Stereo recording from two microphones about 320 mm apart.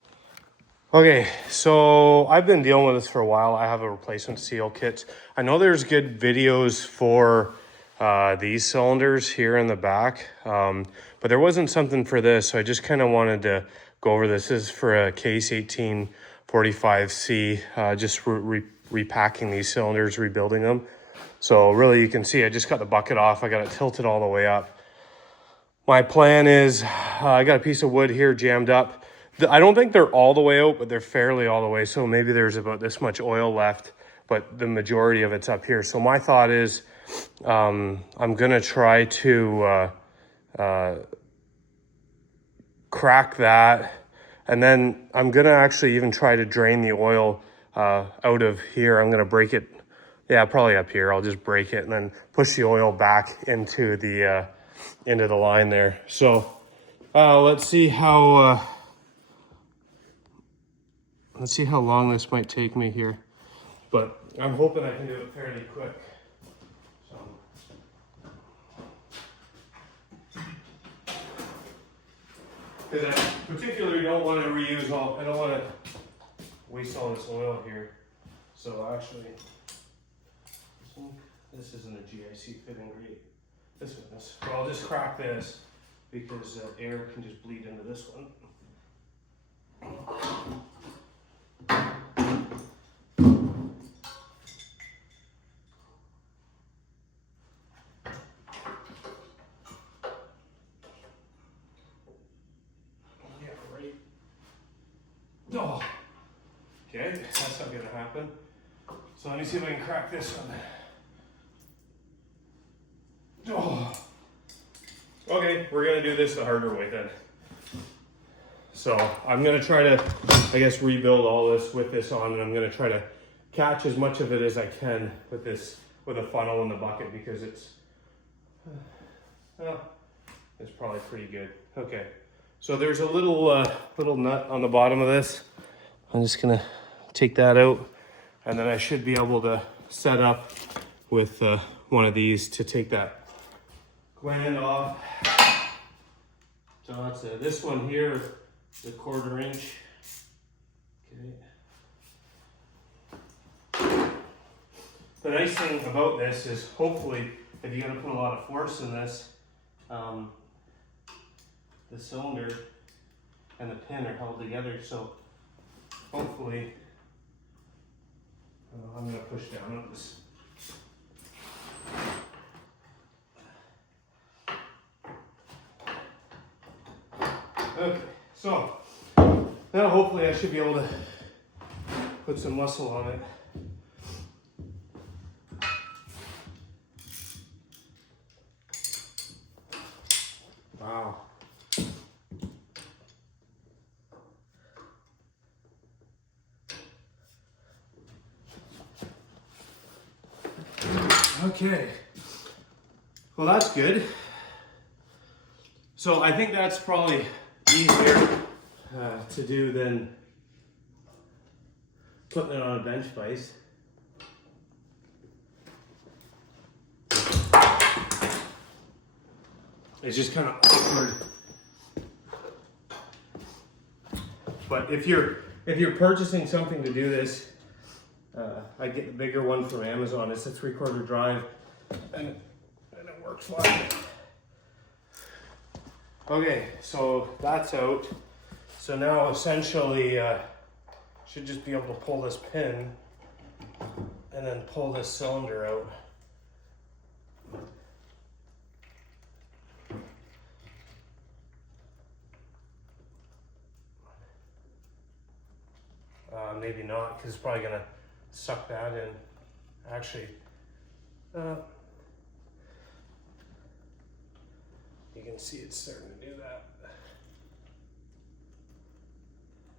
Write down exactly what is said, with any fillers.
Okay, so I've been dealing with this for a while. I have a replacement seal kit. I know there's good videos for uh, these cylinders here in the back, um, but there wasn't something for this, so I just kind of wanted to go over this. This is for a Case eighteen forty-five C, uh, just re re repacking these cylinders, rebuilding them. So really you can see I just got the bucket off. I got it tilted all the way up. My plan is uh, I got a piece of wood here jammed up. I don't think they're all the way out, but they're fairly all the way. So maybe there's about this much oil left, but the majority of it's up here. So my thought is um, I'm going to try to uh, uh, crack that. And then I'm going to actually even try to drain the oil uh, out of here. I'm going to break it. Yeah, probably up here. I'll just break it and then push the oil back into the, uh, into the line there. So uh, let's see how... Uh, Let's see how long this might take me here, but I'm hoping I can do it fairly quick. So. Because I particularly don't want to reuse all, I don't want to waste all this oil here. So actually, this one, this isn't a G I C fitting great. This one is. But I'll just crack this because uh, air can just bleed into this one. Oh, okay, that's not going to happen. So let me see if I can crack this one. Oh, okay, we're going to do this the harder way then. So I'm going to try to, I guess, rebuild all this with this on, and I'm going to try to catch as much of it as I can with this, with a funnel in the bucket, because it's, uh, well, it's probably pretty good. Okay. So there's a little uh, little nut on the bottom of this. I'm just gonna take that out, and then I should be able to set up with uh, one of these to take that gland off. So that's uh, this one here, the quarter inch. Okay. The nice thing about this is, hopefully, if you're gonna put a lot of force in this, um, the cylinder and the pin are held together, so hopefully, uh, I'm going to push down on this. Okay, so now hopefully I should be able to put some muscle on it. Wow. Okay, well that's good. So I think that's probably easier uh, to do than putting it on a bench vise. It's just kind of awkward. But if you're if you're purchasing something to do this, Uh, I get the bigger one from Amazon. It's a three quarter drive, and, and it works fine. Okay, so that's out. So now essentially, uh, should just be able to pull this pin and then pull this cylinder out. Uh, maybe not, because it's probably gonna suck that in. Actually, uh, you can see it's starting to do that.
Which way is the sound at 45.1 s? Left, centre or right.
Centre.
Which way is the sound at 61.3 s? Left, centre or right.
Centre.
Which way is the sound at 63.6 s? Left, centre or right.
Centre.